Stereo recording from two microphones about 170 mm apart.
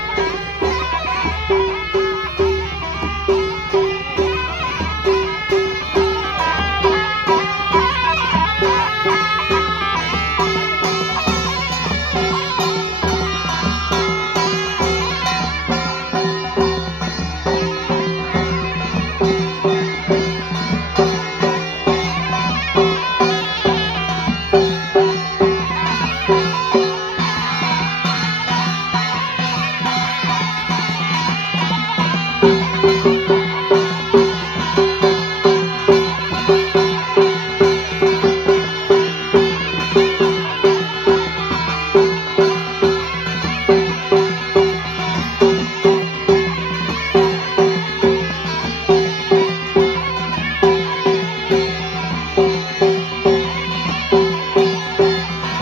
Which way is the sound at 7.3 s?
15° right (ahead or behind).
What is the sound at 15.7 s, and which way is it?
Music, 10° right (ahead or behind).